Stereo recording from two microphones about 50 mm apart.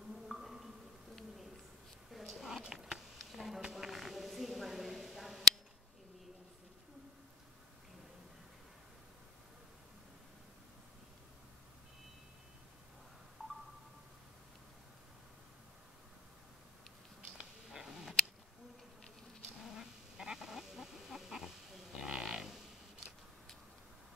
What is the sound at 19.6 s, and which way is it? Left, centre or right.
Goat, centre.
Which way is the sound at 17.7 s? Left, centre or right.
Centre.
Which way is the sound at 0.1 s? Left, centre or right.
Centre.